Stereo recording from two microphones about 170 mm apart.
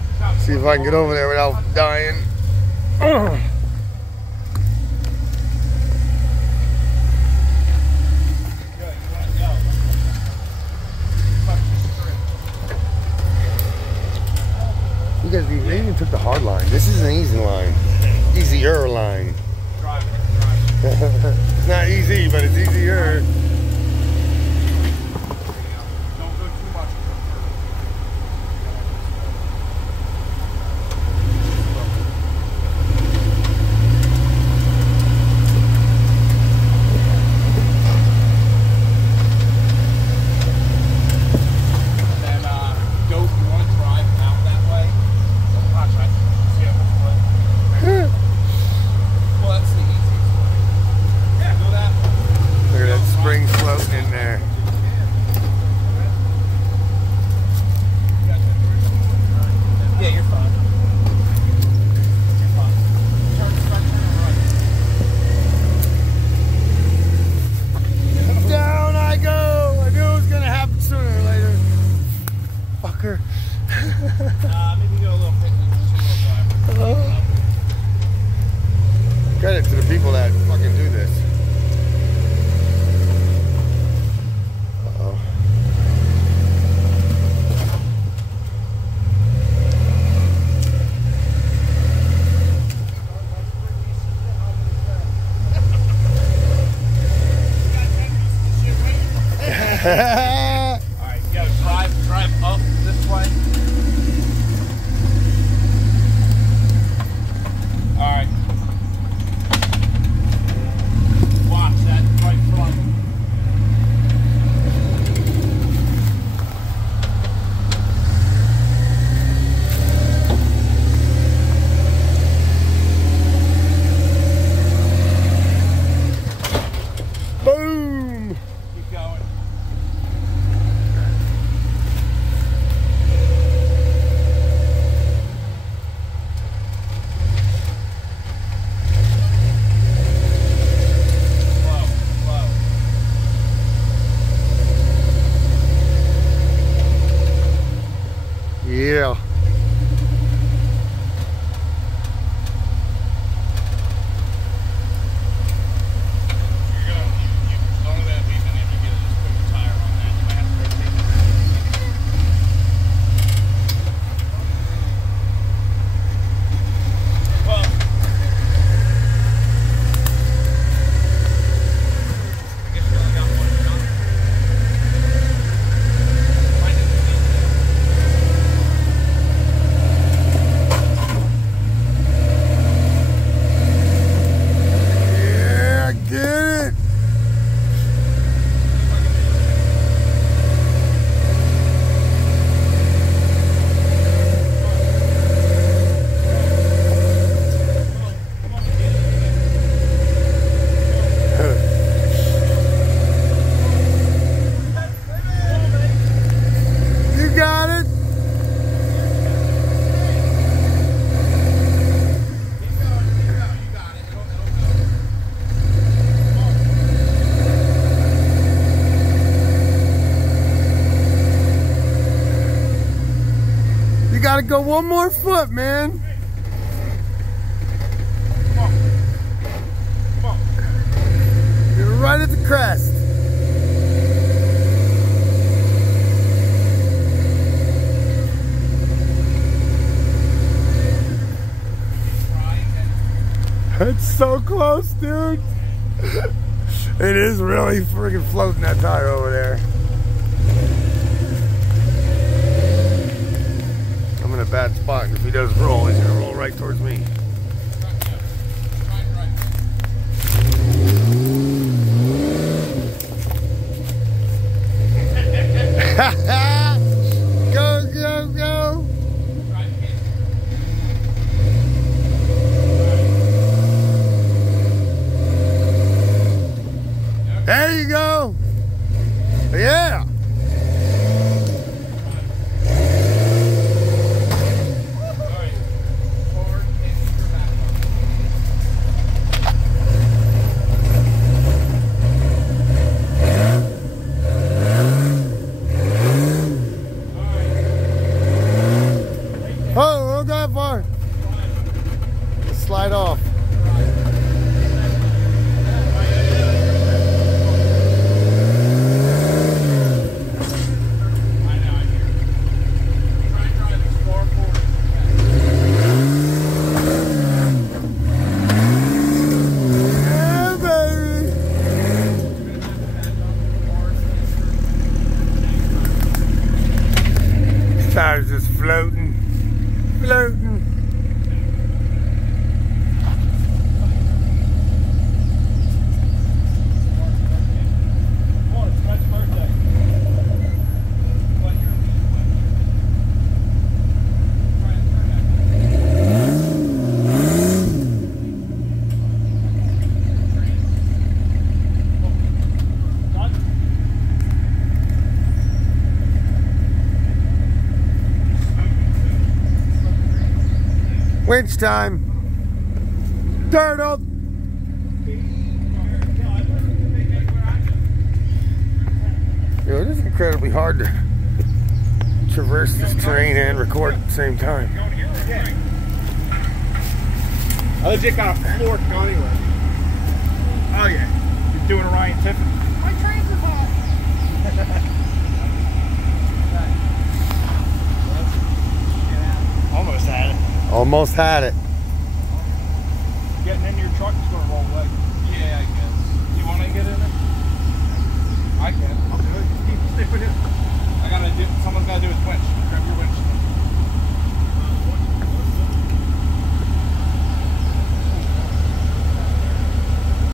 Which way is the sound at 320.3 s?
5° left (ahead or behind).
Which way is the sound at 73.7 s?
15° left (ahead or behind).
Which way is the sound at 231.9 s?
10° left (ahead or behind).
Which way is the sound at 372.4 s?
15° right (ahead or behind).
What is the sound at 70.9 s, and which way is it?
Vehicle, 5° left (ahead or behind).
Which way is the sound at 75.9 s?
5° left (ahead or behind).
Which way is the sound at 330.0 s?
5° right (ahead or behind).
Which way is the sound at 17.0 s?
5° left (ahead or behind).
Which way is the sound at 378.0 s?
15° right (ahead or behind).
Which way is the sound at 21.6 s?
Centre (ahead or behind).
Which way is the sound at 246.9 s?
10° left (ahead or behind).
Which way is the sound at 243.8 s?
5° left (ahead or behind).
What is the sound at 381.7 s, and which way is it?
Speech, 90° left.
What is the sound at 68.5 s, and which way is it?
Vehicle, 5° right (ahead or behind).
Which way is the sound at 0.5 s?
10° left (ahead or behind).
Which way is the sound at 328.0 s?
5° right (ahead or behind).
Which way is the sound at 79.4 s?
Centre (ahead or behind).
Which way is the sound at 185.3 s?
5° left (ahead or behind).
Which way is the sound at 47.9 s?
5° left (ahead or behind).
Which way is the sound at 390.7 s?
10° left (ahead or behind).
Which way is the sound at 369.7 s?
10° right (ahead or behind).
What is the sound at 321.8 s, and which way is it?
Vehicle, 10° left (ahead or behind).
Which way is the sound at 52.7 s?
Centre (ahead or behind).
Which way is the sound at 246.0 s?
Centre (ahead or behind).